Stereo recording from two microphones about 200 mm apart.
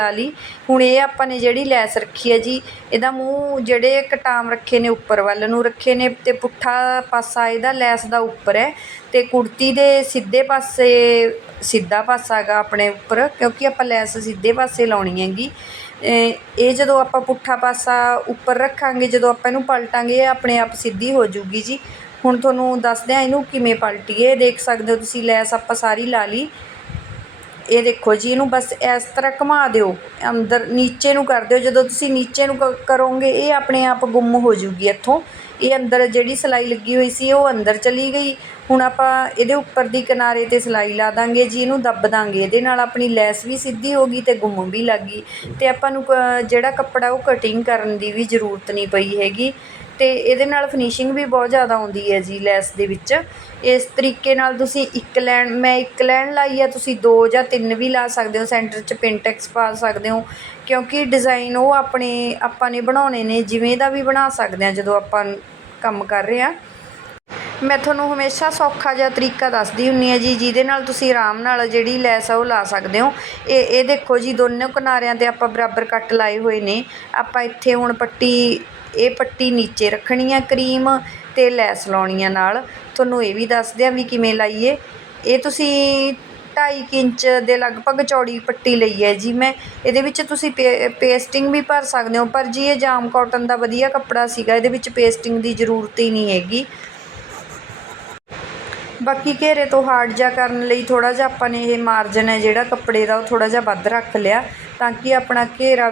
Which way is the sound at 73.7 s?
30° right (ahead or behind).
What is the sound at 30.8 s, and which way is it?
A woman's voice, 25° left (ahead or behind).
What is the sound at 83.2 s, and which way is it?
A woman's voice, 30° right (ahead or behind).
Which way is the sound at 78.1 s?
30° right (ahead or behind).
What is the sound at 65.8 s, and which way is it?
Speech, 10° left (ahead or behind).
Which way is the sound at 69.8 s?
30° right (ahead or behind).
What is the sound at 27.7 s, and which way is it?
A woman's voice, 20° left (ahead or behind).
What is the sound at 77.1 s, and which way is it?
A woman's voice, 5° right (ahead or behind).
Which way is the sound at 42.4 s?
20° left (ahead or behind).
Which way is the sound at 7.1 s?
Centre (ahead or behind).